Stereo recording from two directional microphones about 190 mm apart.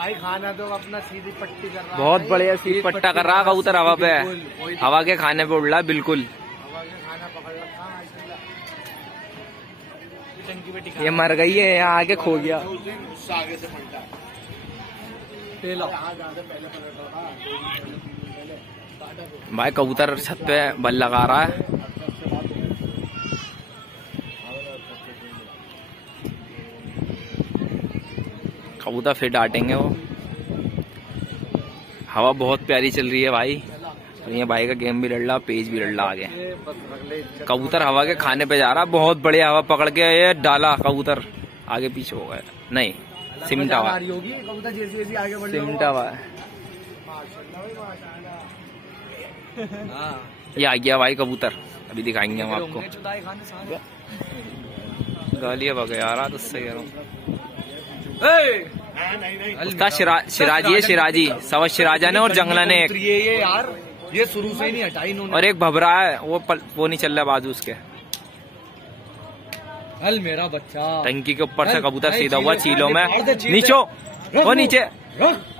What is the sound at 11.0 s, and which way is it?
A man's voice, 15° left (ahead or behind).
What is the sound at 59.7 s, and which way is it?
Speech, centre (ahead or behind).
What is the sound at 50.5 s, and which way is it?
Speech, 5° left (ahead or behind).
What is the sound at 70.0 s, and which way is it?
A man's voice, 55° left (ahead or behind).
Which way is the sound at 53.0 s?
20° left (ahead or behind).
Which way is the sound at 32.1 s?
Centre (ahead or behind).